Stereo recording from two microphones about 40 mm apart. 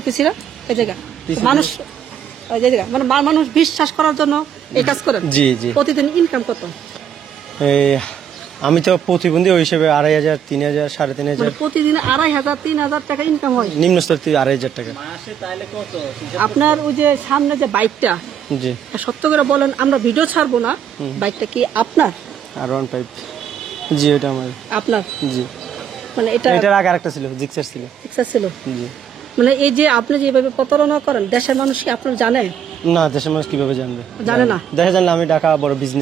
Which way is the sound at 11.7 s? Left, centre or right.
Right.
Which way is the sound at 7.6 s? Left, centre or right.
Centre.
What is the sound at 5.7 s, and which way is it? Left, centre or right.
Speech, centre.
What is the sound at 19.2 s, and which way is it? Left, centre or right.
Speech, right.